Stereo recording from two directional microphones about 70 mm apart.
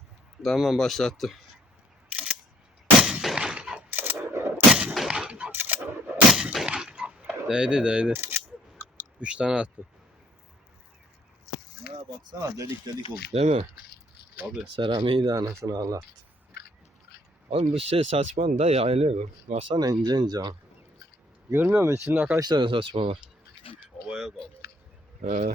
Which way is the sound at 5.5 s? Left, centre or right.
Right.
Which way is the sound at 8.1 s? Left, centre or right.
Right.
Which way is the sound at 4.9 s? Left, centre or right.
Centre.